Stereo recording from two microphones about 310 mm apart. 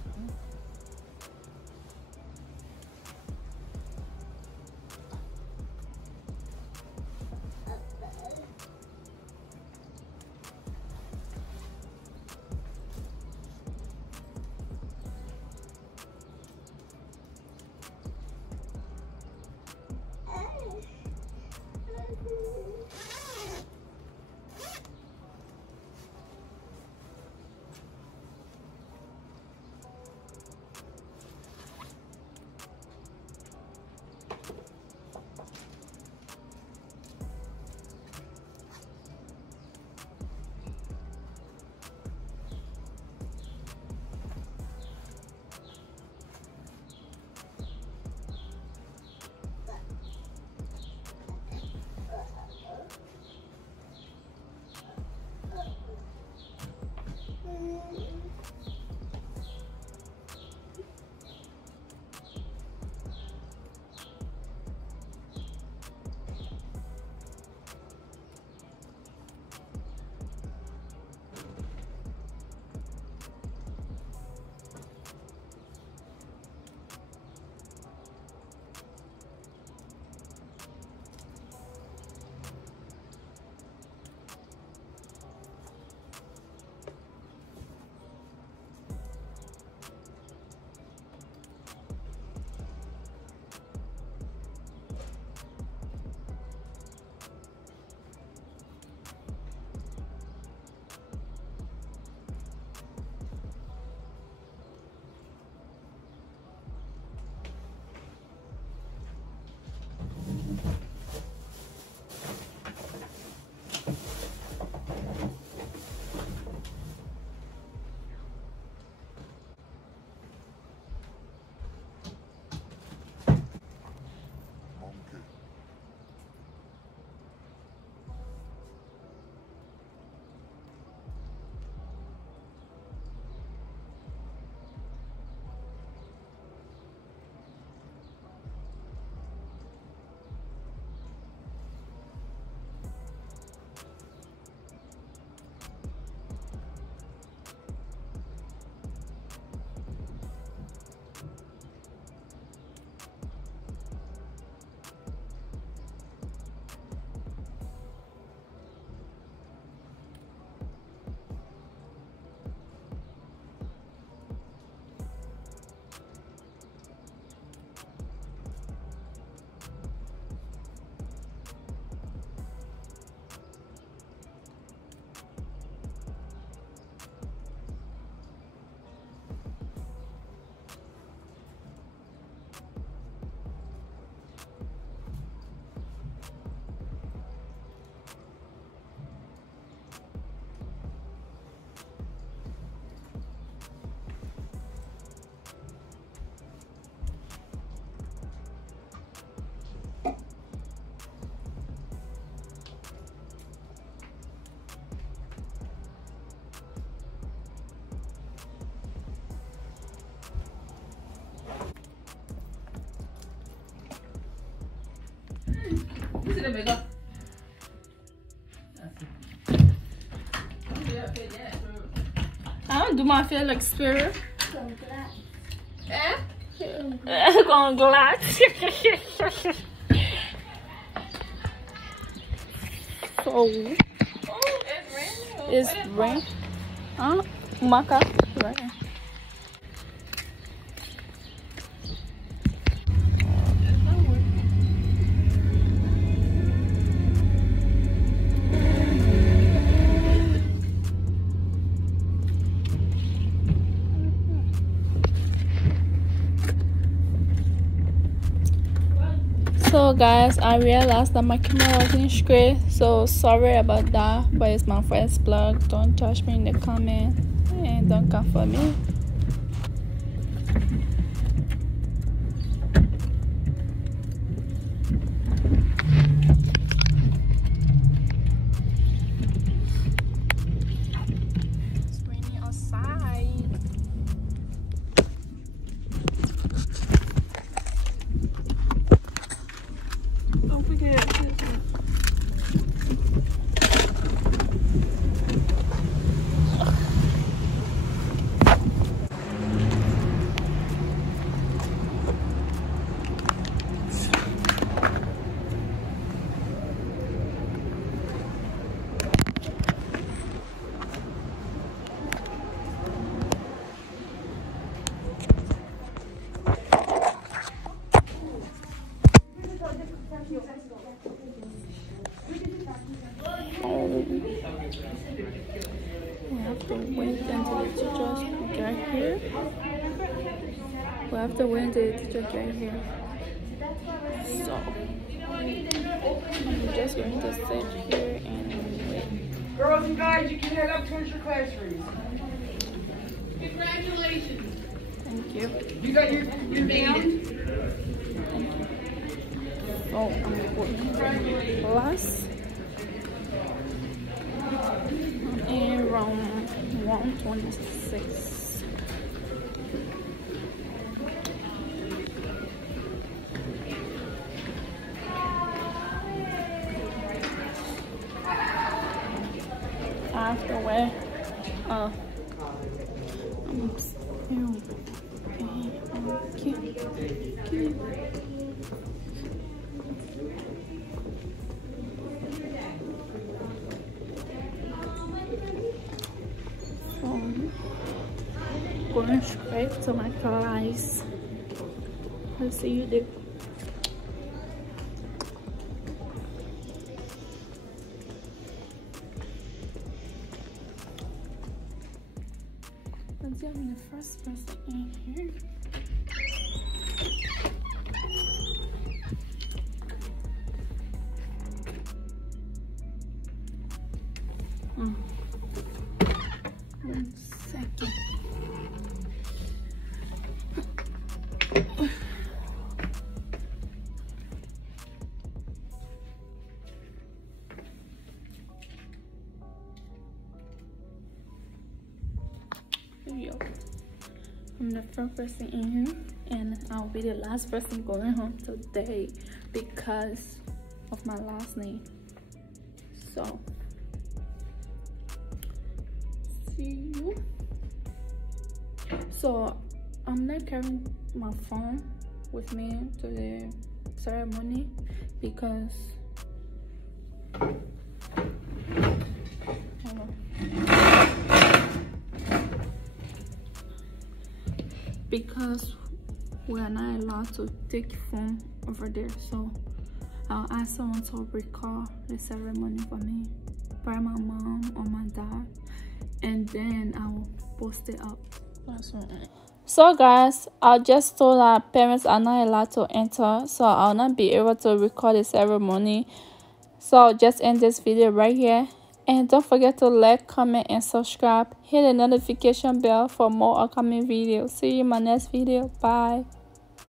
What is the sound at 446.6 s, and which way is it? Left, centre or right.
Music, centre.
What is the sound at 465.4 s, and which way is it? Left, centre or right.
A woman's voice, centre.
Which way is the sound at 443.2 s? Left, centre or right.
Centre.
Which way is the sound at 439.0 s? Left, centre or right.
Centre.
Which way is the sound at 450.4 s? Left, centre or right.
Centre.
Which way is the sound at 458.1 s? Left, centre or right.
Left.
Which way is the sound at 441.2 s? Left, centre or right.
Centre.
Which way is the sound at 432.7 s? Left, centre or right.
Centre.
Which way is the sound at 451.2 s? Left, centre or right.
Left.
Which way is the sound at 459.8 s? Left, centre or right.
Centre.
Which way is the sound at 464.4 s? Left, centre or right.
Centre.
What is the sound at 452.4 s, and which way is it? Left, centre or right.
A woman's voice, centre.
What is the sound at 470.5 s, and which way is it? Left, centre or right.
A woman's voice, centre.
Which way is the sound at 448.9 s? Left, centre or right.
Left.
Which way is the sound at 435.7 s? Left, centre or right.
Centre.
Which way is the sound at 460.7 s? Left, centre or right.
Left.